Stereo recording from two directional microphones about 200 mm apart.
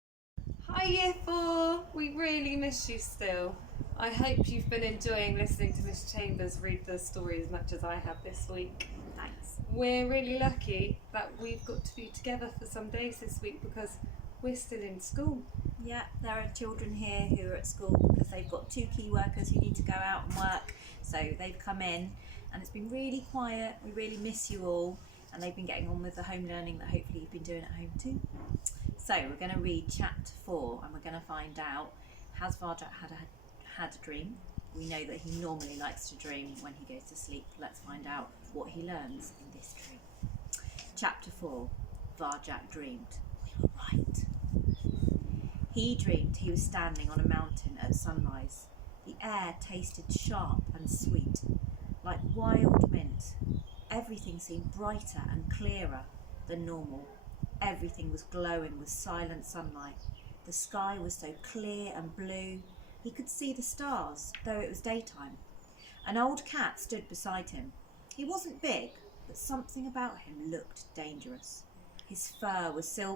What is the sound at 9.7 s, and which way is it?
Female singing, 20° left (ahead or behind).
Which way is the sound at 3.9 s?
15° left (ahead or behind).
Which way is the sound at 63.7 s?
15° right (ahead or behind).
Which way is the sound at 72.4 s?
15° right (ahead or behind).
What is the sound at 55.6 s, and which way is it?
Speech, 20° right (ahead or behind).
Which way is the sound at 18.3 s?
15° right (ahead or behind).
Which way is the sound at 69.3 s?
15° right (ahead or behind).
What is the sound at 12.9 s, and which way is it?
A woman's voice, 15° left (ahead or behind).